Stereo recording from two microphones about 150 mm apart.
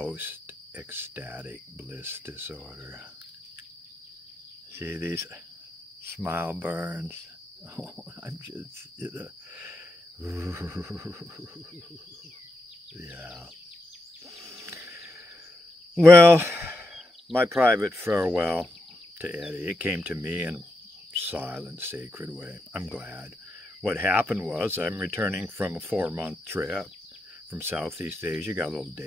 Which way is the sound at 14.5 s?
20° right (ahead or behind).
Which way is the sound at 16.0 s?
15° right (ahead or behind).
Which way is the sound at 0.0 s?
15° right (ahead or behind).